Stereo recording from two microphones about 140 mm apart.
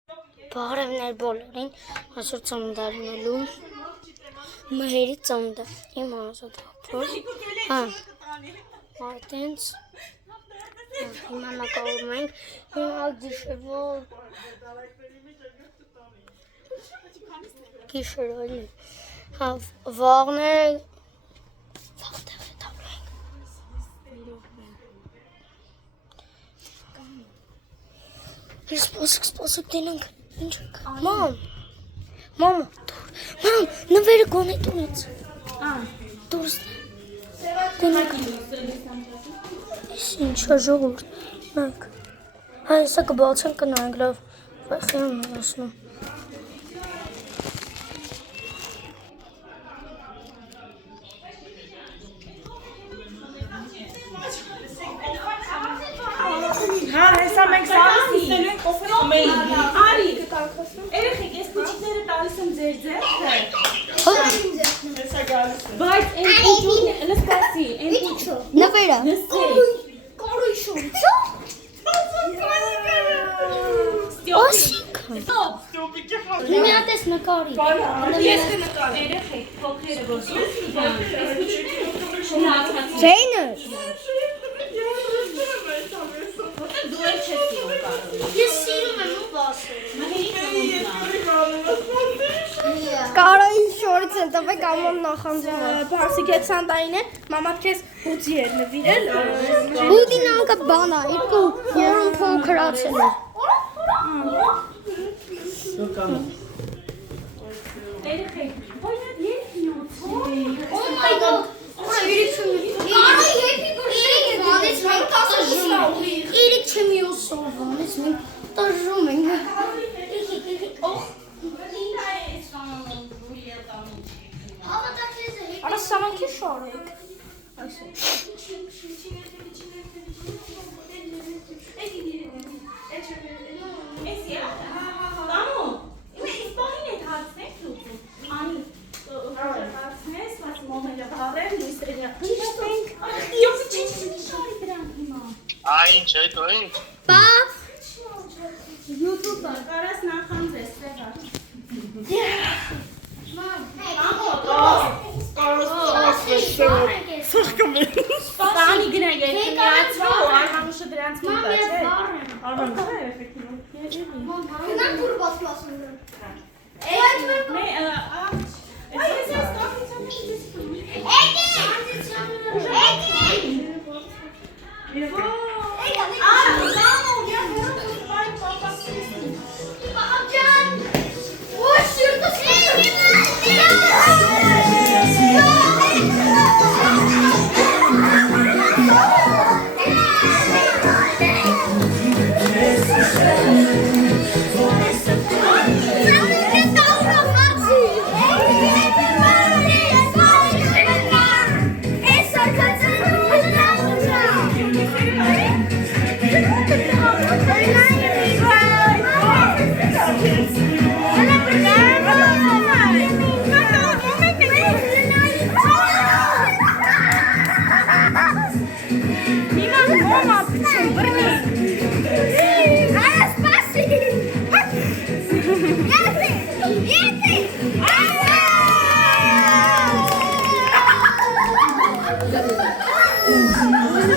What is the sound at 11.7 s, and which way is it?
A child's voice, 5° right (ahead or behind).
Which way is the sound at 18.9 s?
15° right (ahead or behind).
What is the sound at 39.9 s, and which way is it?
A woman's voice, 35° right (ahead or behind).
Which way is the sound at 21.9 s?
45° right (ahead or behind).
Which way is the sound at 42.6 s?
15° right (ahead or behind).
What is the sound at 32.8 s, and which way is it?
Speech, 5° right (ahead or behind).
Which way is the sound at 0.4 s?
5° right (ahead or behind).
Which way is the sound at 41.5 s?
15° right (ahead or behind).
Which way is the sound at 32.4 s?
15° right (ahead or behind).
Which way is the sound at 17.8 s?
5° right (ahead or behind).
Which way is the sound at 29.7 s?
45° right (ahead or behind).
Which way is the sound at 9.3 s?
35° right (ahead or behind).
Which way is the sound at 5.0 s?
25° right (ahead or behind).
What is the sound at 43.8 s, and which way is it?
Speech, 10° right (ahead or behind).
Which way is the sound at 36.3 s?
10° left (ahead or behind).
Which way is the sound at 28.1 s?
20° right (ahead or behind).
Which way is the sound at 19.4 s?
Centre (ahead or behind).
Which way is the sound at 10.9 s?
15° right (ahead or behind).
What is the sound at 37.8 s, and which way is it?
A woman's voice, 25° right (ahead or behind).